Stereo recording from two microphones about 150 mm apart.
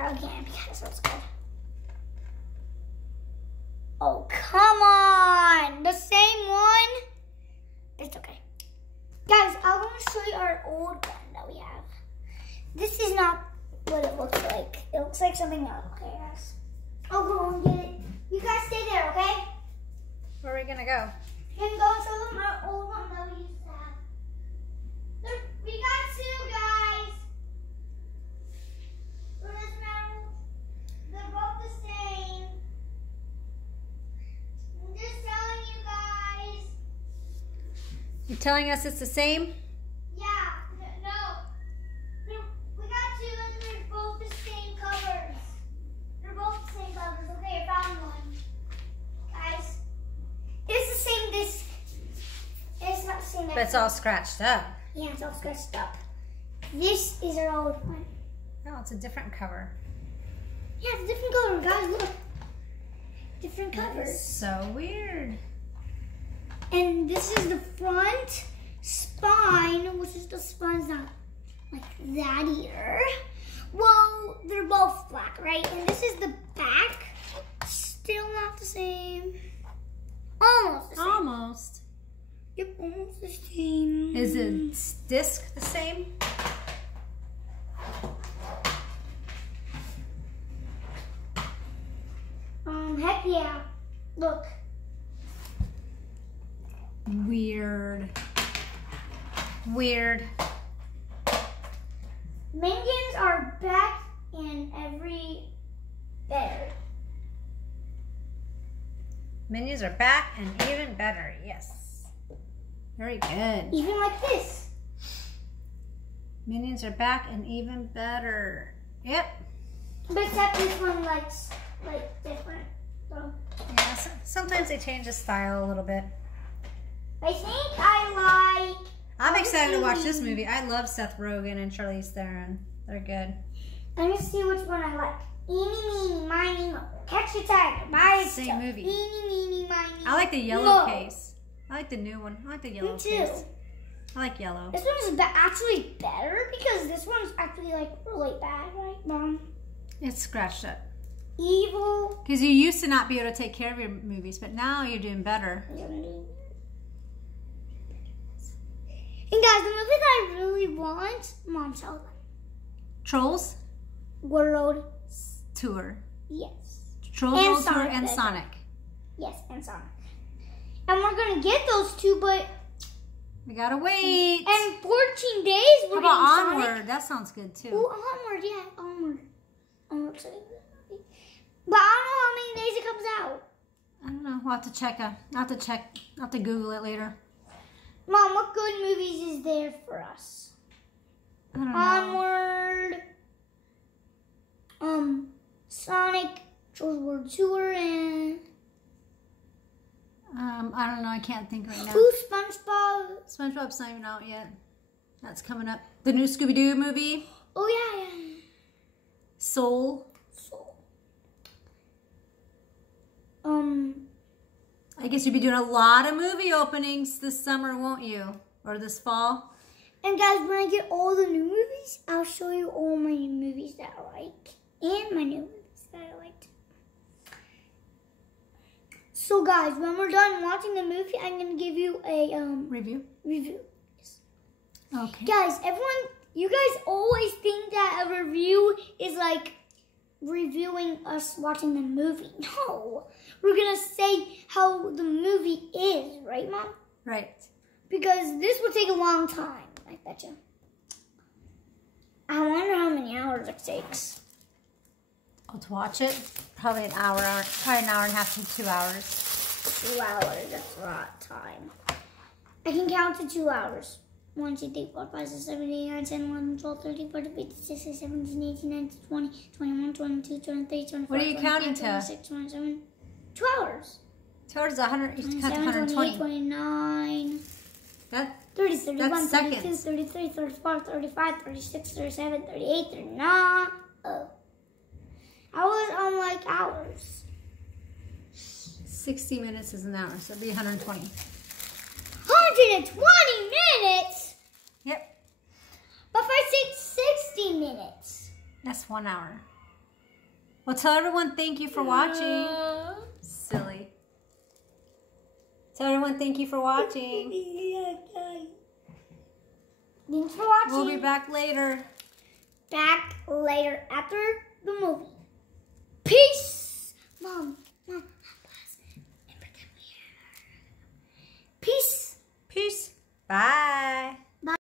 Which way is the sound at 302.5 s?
5° right (ahead or behind).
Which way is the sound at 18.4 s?
5° left (ahead or behind).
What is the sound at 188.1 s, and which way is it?
Speech, centre (ahead or behind).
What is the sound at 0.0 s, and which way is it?
Whispering, 15° left (ahead or behind).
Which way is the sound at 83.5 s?
55° left (ahead or behind).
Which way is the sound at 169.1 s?
Centre (ahead or behind).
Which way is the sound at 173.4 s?
15° left (ahead or behind).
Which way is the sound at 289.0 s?
25° left (ahead or behind).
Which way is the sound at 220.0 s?
10° left (ahead or behind).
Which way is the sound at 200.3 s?
15° left (ahead or behind).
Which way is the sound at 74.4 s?
45° left (ahead or behind).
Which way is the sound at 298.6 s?
20° left (ahead or behind).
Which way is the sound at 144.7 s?
80° left.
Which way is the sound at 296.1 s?
Centre (ahead or behind).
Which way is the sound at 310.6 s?
30° left (ahead or behind).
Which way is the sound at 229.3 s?
5° left (ahead or behind).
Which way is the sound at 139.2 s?
90° left.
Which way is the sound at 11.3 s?
5° left (ahead or behind).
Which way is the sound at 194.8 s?
Centre (ahead or behind).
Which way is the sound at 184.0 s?
15° left (ahead or behind).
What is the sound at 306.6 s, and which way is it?
Speech, 35° left (ahead or behind).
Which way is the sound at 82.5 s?
55° left (ahead or behind).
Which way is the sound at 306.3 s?
20° left (ahead or behind).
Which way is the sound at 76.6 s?
50° left (ahead or behind).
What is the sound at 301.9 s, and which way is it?
A woman's voice, 25° left (ahead or behind).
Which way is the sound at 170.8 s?
5° left (ahead or behind).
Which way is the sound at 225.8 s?
Centre (ahead or behind).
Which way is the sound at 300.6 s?
20° left (ahead or behind).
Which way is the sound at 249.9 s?
15° right (ahead or behind).